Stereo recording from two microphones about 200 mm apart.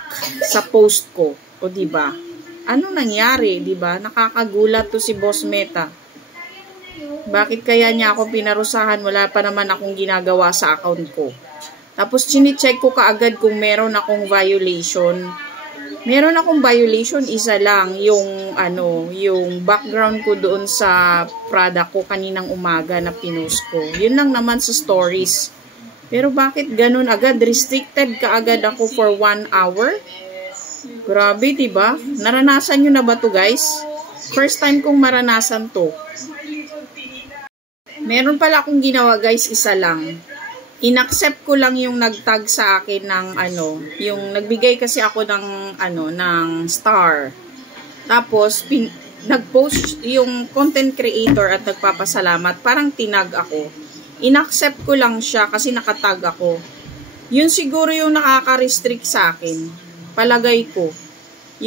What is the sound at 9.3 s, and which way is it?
Speech, 20° right (ahead or behind).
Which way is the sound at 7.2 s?
20° right (ahead or behind).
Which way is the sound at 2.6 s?
15° right (ahead or behind).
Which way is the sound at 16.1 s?
20° right (ahead or behind).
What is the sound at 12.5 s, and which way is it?
A woman's voice, 20° right (ahead or behind).